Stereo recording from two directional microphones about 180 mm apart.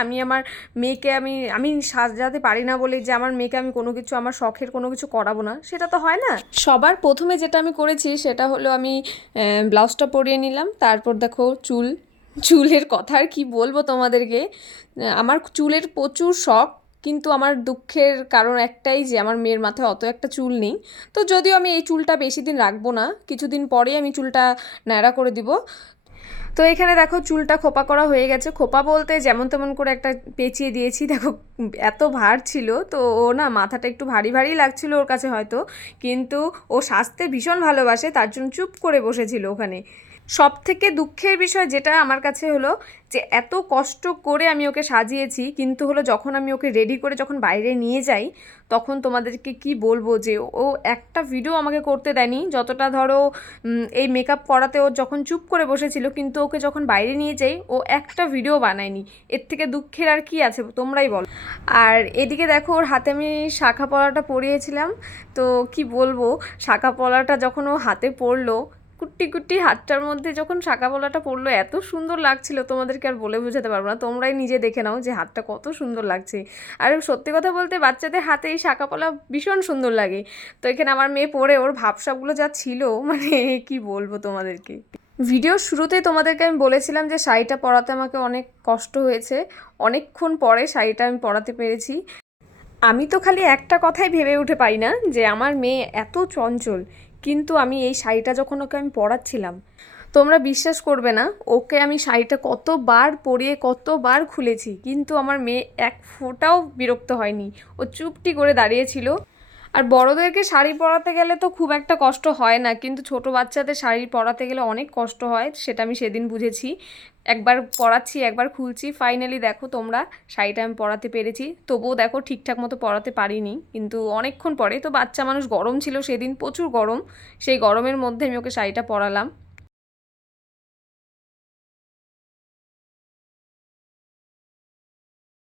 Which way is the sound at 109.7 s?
25° left (ahead or behind).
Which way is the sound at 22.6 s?
25° left (ahead or behind).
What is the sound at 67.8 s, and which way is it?
A woman's voice, 10° left (ahead or behind).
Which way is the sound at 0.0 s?
10° left (ahead or behind).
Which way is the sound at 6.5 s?
40° left (ahead or behind).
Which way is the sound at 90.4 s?
15° left (ahead or behind).